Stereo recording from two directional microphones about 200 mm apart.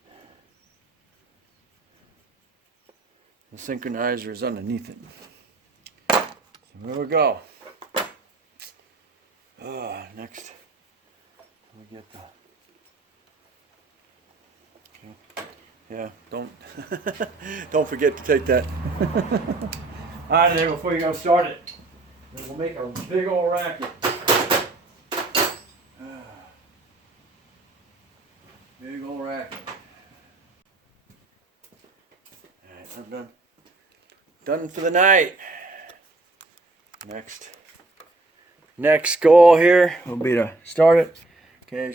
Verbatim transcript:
The synchronizer is underneath it. So here we go. Uh, next, we get the. Yeah, don't don't forget to take that out of there before you go start it. It will make a big old racket. Big old racket. Alright, I'm done. Done for the night. Next. Next goal here will be to start it. Okay.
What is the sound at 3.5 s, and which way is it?
Speech, 40° right (ahead or behind).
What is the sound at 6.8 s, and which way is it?
Speech, 55° right (ahead or behind).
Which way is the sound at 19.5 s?
55° right (ahead or behind).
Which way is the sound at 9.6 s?
55° right (ahead or behind).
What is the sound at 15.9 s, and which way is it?
Speech, 40° right (ahead or behind).